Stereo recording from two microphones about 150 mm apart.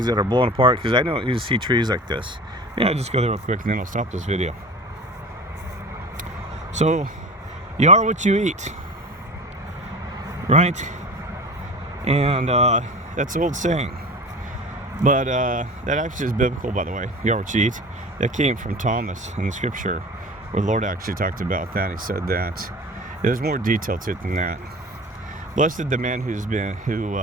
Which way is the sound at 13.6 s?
50° right (ahead or behind).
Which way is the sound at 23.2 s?
70° right (ahead or behind).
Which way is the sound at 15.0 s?
60° right (ahead or behind).